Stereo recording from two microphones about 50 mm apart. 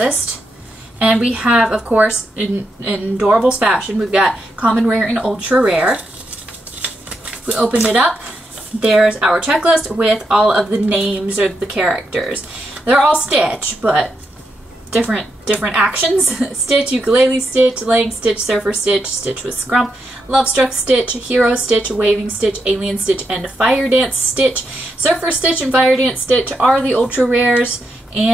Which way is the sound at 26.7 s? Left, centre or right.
Right.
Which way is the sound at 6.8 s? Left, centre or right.
Right.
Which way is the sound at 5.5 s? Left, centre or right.
Right.